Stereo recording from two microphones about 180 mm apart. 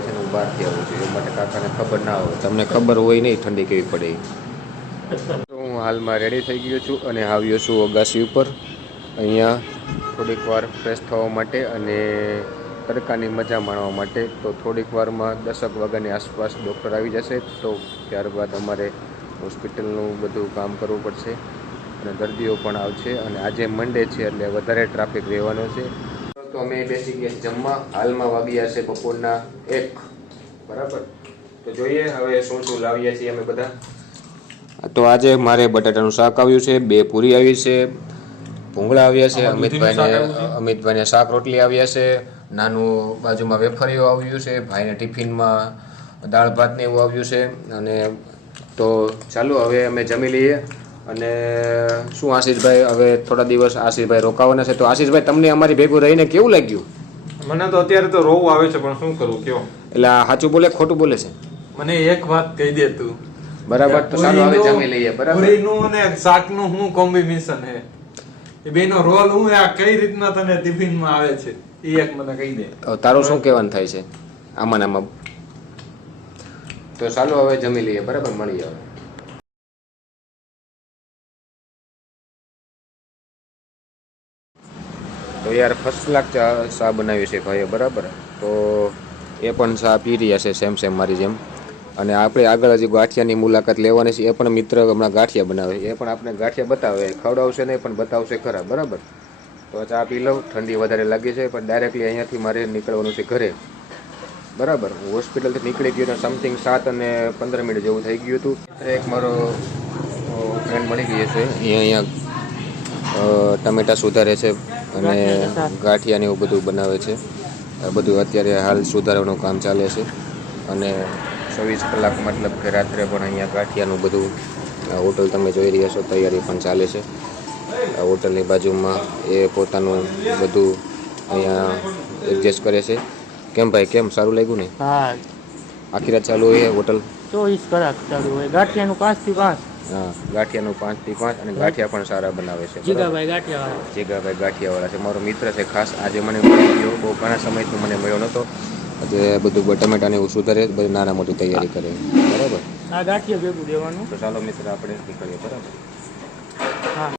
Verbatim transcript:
છે હું બહારથી આવું છું એ માટે કાકાને ખબર ના હોય, તમને ખબર હોય નહીં ઠંડી કેવી પડે. હું હાલમાં રેડી થઈ ગયો છું અને આવ્યો છું અગાસી ઉપર અહીંયા થોડીક વાર ફ્રેશ થવા માટે અને તડકાની મજા માણવા માટે. તો થોડીક વારમાં દસક વાગ્યાની આસપાસ ડૉક્ટર આવી જશે, તો ત્યારબાદ અમારે હોસ્પિટલનું બધું કામ કરવું પડશે અને દર્દીઓ પણ આવશે. અને આજે મંડે છે એટલે વધારે ટ્રાફિક રહેવાનો છે. તો અમે બેસી ગયા જમવા. હાલમાં વાગ્યા છે બપોરના એક બરાબર. તો જોઈએ હવે શું શું લાવીએ છીએ અમે બધા. તો આજે મારે બટાટાનું શાક આવ્યું છે, બે પૂરી આવી છે, ભૂંગળા આવ્યા છે, અમિતભાઈને અમિતભાઈને શાક રોટલી આવ્યા છે, નાનું બાજુમાં વેફરીઓ આવ્યું છે, ભાઈને ટિફિનમાં દાળ ભાત ને એવું આવ્યું છે. અને તો ચાલો હવે અમે જમી લઈએ. અને શું આશીષભાઈ, હવે થોડા દિવસ આશીષભાઈ રોકાવાના છે, તો આશીષભાઈ તમને અમારી ભેગું રહીને કેવું લાગ્યું? મને તો અત્યારે તો રોવું આવે છે, પણ શું કરું કયો. એટલે સાચું બોલે ખોટું બોલે છે? મને એક વાત કહી દે તું બરાબર. તો ચાલો હવે જમી લઈએ બરાબર. પૂરીનું અને શાકનું શું કોમ્બિનેશન છે, એ બેનો રોલ હું આ કઈ રીતના તને ટિફિનમાં આવે છે એ એક મને કહી દે. તારું શું કહેવાનું થાય છે આમાં આમાં? તો ચાલો હવે જમી લઈએ બરાબર, મળીએ હવે. તો યાર ફર્સ્ટ ક્લાસ ચા ચા બનાવી છે ભાઈએ બરાબર. તો એ પણ ચા પી રહ્યા છે સેમ સેમ મારી જેમ. અને આપણે આગળ હજી ગાંઠિયાની મુલાકાત લેવાની છે. એ પણ મિત્ર હમણાં ગાંઠિયા બનાવે, એ પણ આપણે ગાંઠિયા બતાવે, ખવડાવશે નહીં પણ બતાવશે ખરા બરાબર. તો ચા પી લઉં, ઠંડી વધારે લાગી છે, પણ ડાયરેક્ટલી અહીંયાથી મારે નીકળવાનું છે ઘરે બરાબર. હું હોસ્પિટલથી નીકળી ગયો સમથિંગ સાત અને પંદર મિનિટ જેવું થઈ ગયું હતું. એક મારો ફ્રેન્ડ મળી ગયો છે, અહીંયા અહીંયા ટમેટા સુધારે છે અને ગાંઠિયાને એવું બધું બનાવે છે. બધું અત્યારે હાલ સુધારવાનું કામ ચાલે છે. અને ચોવીસ કલાક મતલબ કે રાત્રે પણ અહીંયા ગાંઠિયાનું બધું હોટલ તમે જોઈ રહ્યા છો તૈયારી પણ ચાલે છે. હોટલની બાજુમાં એ પોતાનું બધું અહીંયા એડજસ્ટ કરે છે. કેમ ભાઈ, કેમ સારું લાગ્યું ને? હા, આખી રાત ચાલુ હોય હોટલ, ચોવીસ કલાક ચાલુ હોય. ગાંઠિયાનું પાંચ થી પાંચ. હા, ગાંઠિયાનું પાંચ થી પાંચ અને ગાંઠિયા પણ સારા બનાવે છે. જીગાભાઈ ગાંઠિયાવાળા જીગાભાઈ ગાંઠિયાવાળા છે, મારો મિત્ર છે ખાસ. આજે મને મળી ગયો, બહુ ઘણા સમયથી મને મળ્યો નહોતો. આજે બધું ટમેટાને એવું સુધારે, બધી નાના મોટી તૈયારી કરે બરાબર. આ ગાંઠિયા ભેગું દેવાનું. તો ચાલો મિત્ર આપણે નીકળીએ બરાબર. હા.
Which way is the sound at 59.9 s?
30° left (ahead or behind).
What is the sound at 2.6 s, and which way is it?
Speech, 30° left (ahead or behind).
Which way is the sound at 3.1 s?
20° left (ahead or behind).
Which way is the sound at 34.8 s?
25° left (ahead or behind).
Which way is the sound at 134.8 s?
10° left (ahead or behind).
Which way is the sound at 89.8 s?
25° left (ahead or behind).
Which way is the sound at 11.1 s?
Centre (ahead or behind).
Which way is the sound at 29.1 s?
20° left (ahead or behind).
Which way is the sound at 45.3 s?
65° left (ahead or behind).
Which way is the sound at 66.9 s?
5° left (ahead or behind).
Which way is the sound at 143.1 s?
30° right (ahead or behind).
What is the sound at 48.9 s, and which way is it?
Speech, centre (ahead or behind).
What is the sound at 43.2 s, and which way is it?
A man's voice, 60° left (ahead or behind).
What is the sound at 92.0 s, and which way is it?
Speech, 25° left (ahead or behind).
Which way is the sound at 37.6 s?
40° left (ahead or behind).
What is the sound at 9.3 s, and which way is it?
Speech, 25° left (ahead or behind).